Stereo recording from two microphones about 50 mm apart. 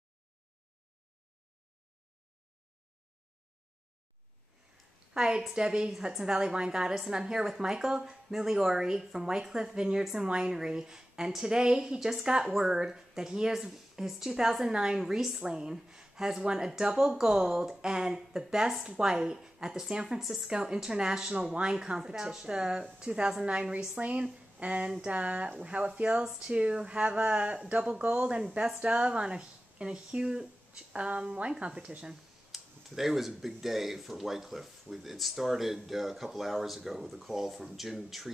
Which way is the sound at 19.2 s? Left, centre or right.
Centre.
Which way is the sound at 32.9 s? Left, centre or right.
Centre.